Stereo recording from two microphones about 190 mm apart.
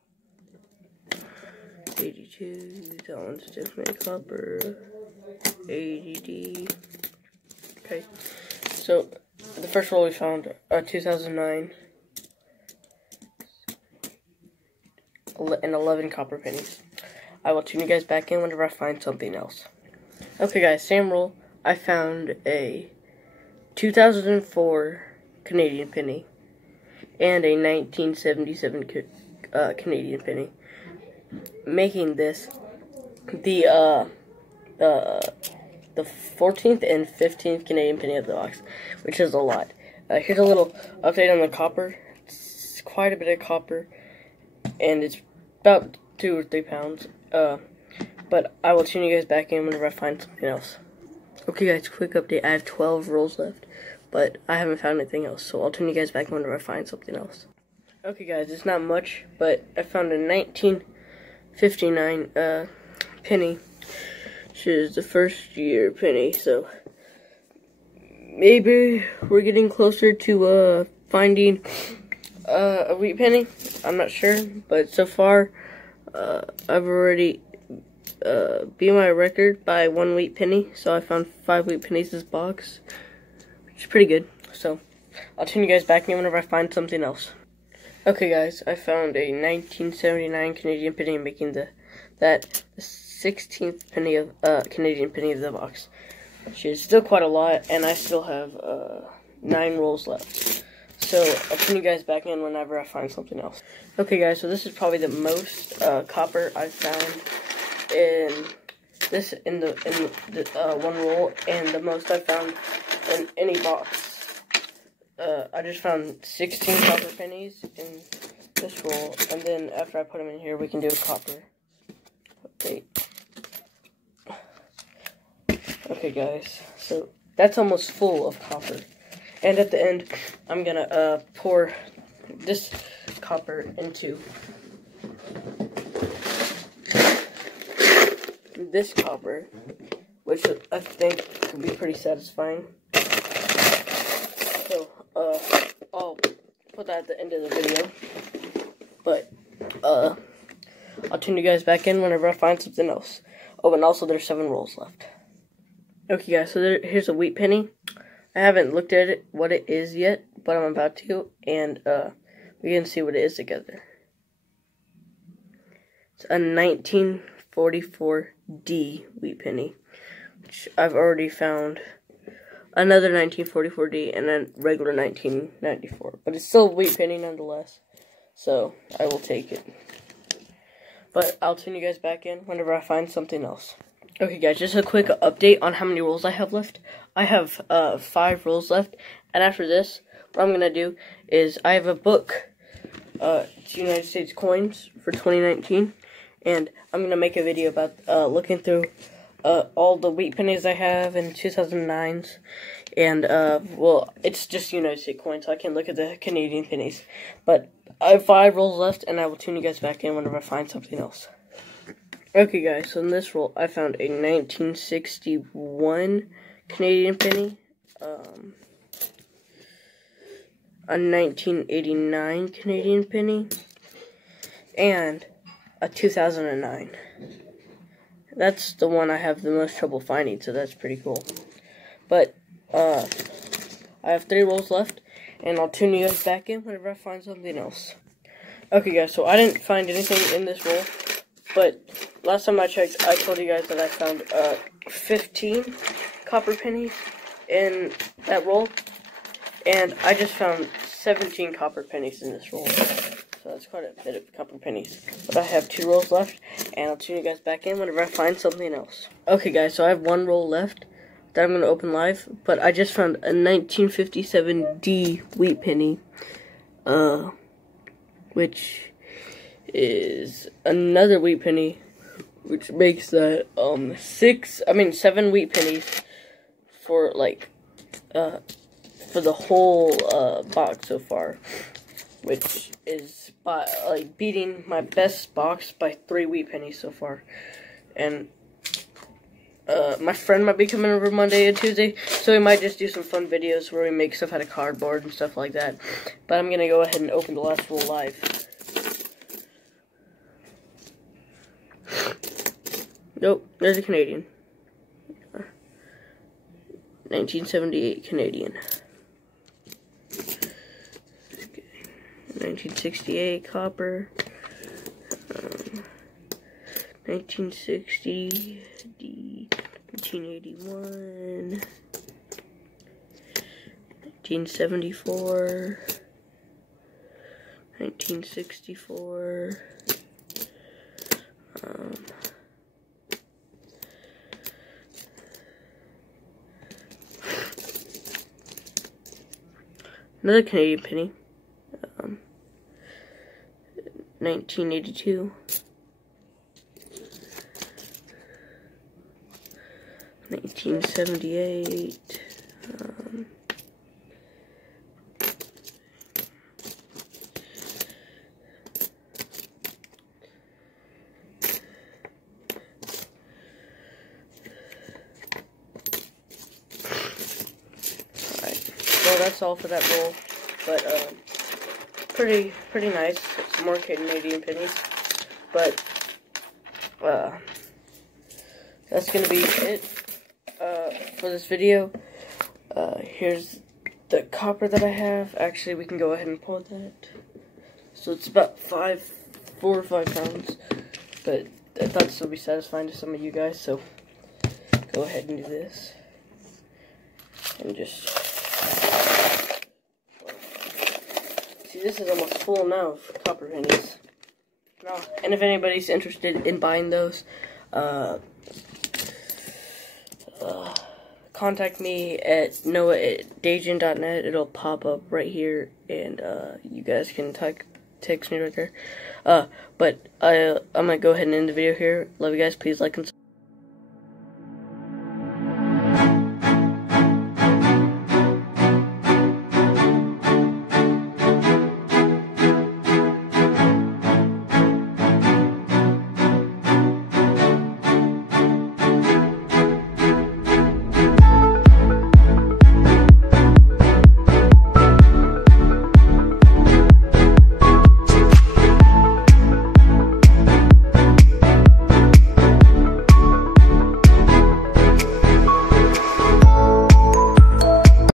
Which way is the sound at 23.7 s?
5° right (ahead or behind).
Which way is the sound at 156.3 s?
Centre (ahead or behind).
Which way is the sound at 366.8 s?
5° left (ahead or behind).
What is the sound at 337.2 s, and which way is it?
Coin, centre (ahead or behind).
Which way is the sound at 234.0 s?
10° left (ahead or behind).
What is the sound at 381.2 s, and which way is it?
Speech, 5° left (ahead or behind).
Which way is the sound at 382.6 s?
5° left (ahead or behind).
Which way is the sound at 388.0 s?
15° left (ahead or behind).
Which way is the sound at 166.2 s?
Centre (ahead or behind).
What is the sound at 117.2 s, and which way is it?
Speech, centre (ahead or behind).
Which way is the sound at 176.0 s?
15° left (ahead or behind).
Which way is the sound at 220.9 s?
Centre (ahead or behind).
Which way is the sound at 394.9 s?
5° left (ahead or behind).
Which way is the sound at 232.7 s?
10° left (ahead or behind).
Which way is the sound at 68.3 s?
10° left (ahead or behind).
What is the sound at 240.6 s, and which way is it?
Speech, 10° right (ahead or behind).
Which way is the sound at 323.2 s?
Centre (ahead or behind).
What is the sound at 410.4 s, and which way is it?
Sigh, 10° left (ahead or behind).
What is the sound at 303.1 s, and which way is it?
A man's voice, 5° left (ahead or behind).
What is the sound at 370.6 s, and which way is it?
Speech, 10° right (ahead or behind).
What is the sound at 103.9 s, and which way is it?
Speech, 10° left (ahead or behind).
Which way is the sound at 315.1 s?
5° left (ahead or behind).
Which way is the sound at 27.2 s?
5° right (ahead or behind).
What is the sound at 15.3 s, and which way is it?
A woman's voice, 10° right (ahead or behind).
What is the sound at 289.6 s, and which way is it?
Speech, centre (ahead or behind).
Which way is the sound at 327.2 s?
Centre (ahead or behind).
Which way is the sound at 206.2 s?
5° left (ahead or behind).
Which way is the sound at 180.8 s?
5° right (ahead or behind).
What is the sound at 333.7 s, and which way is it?
Typing, centre (ahead or behind).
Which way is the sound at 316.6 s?
10° left (ahead or behind).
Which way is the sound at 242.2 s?
Centre (ahead or behind).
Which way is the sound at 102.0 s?
Centre (ahead or behind).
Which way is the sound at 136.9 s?
25° right (ahead or behind).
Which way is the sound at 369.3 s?
Centre (ahead or behind).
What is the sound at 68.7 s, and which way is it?
Speech, 10° left (ahead or behind).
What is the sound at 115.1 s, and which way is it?
Speech, 10° right (ahead or behind).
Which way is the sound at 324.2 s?
Centre (ahead or behind).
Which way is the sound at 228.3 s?
Centre (ahead or behind).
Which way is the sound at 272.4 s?
20° left (ahead or behind).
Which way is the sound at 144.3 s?
Centre (ahead or behind).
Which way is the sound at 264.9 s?
10° left (ahead or behind).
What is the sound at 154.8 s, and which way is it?
Speech, 5° right (ahead or behind).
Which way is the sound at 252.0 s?
5° right (ahead or behind).